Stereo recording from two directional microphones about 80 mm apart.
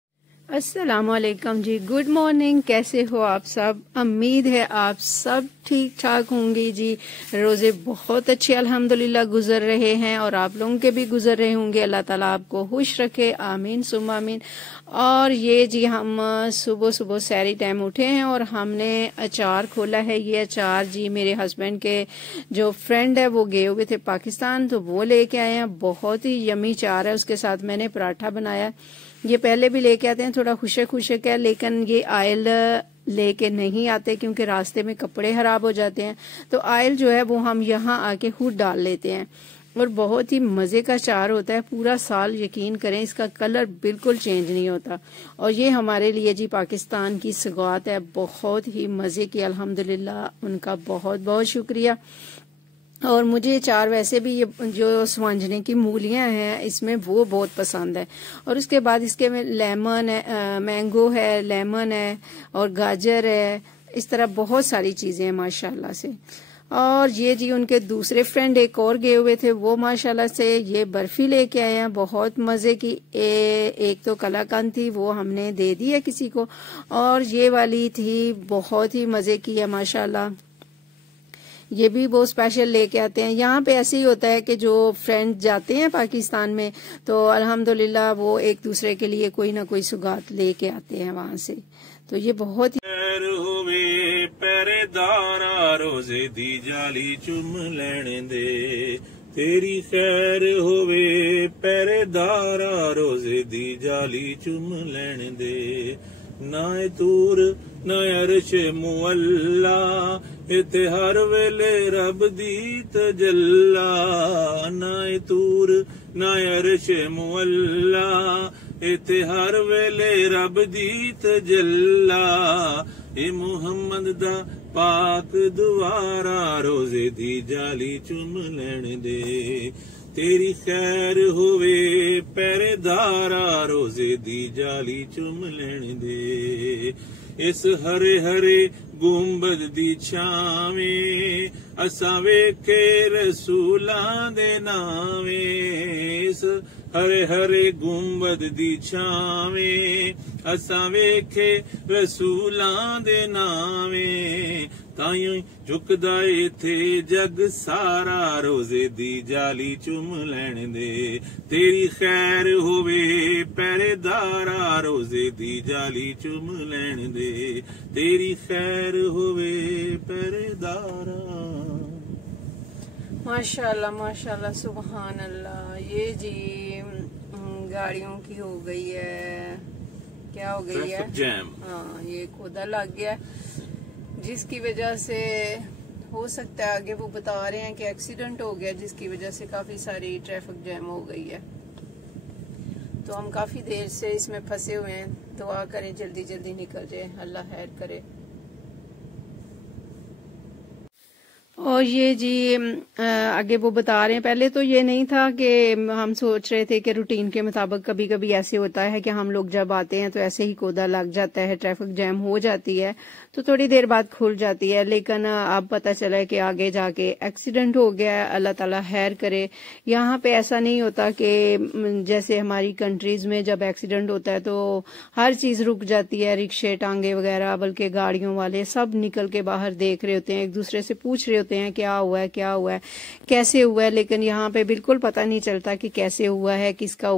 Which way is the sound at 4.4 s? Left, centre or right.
Left.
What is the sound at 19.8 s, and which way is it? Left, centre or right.
Speech, centre.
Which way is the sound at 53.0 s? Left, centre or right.
Left.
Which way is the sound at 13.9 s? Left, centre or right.
Centre.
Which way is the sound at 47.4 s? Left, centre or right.
Left.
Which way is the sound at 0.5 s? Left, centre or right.
Centre.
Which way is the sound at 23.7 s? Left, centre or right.
Left.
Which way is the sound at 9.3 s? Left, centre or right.
Centre.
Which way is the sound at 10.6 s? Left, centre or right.
Left.